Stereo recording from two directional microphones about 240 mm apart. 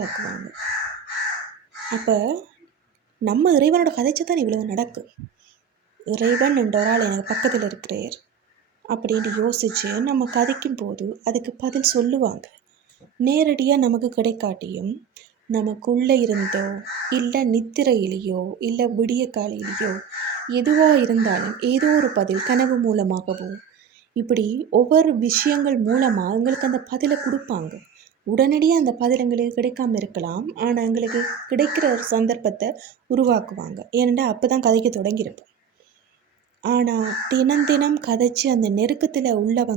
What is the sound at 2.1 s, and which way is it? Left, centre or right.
Speech, right.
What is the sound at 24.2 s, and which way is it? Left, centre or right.
Speech, right.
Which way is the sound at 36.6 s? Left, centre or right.
Right.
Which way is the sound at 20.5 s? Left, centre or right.
Right.